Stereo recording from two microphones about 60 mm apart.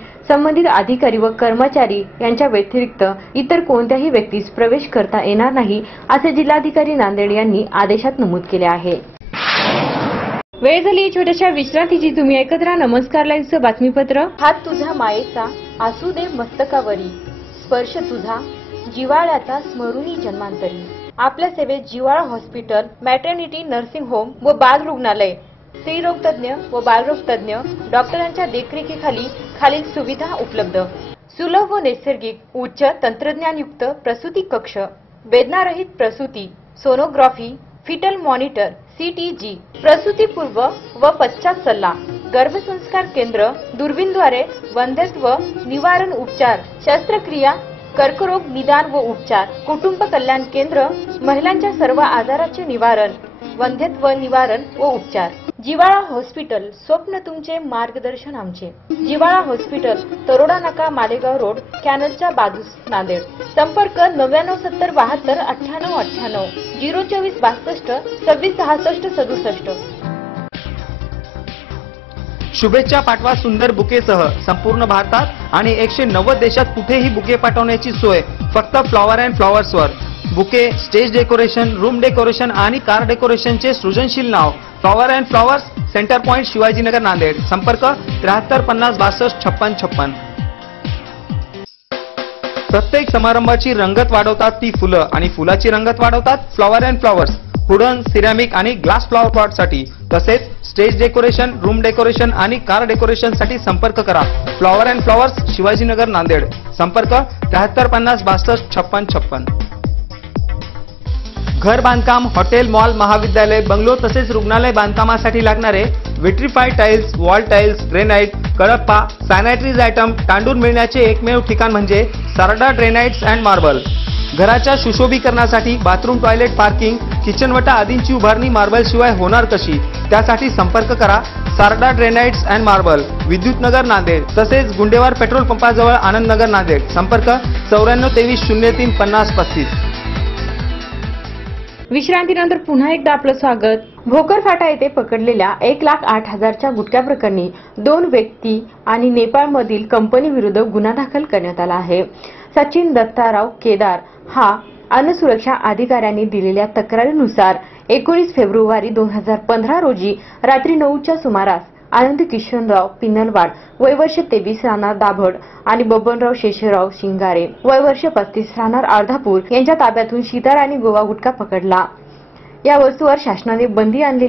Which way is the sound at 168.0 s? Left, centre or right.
Centre.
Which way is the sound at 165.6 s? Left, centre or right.
Centre.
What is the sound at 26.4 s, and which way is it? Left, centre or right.
A woman's voice, centre.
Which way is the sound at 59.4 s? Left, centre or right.
Centre.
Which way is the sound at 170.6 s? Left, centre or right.
Centre.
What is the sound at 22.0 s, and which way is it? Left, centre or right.
A woman's voice, centre.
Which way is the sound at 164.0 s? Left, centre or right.
Left.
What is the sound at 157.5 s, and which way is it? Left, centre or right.
A woman's voice, left.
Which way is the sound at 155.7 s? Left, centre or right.
Left.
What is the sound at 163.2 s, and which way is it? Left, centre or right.
A woman's voice, centre.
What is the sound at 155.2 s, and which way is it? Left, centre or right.
A woman's voice, centre.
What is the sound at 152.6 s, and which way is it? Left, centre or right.
A woman's voice, left.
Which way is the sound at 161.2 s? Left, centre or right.
Centre.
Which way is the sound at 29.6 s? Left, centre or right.
Centre.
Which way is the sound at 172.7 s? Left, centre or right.
Centre.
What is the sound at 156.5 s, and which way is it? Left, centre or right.
A woman's voice, left.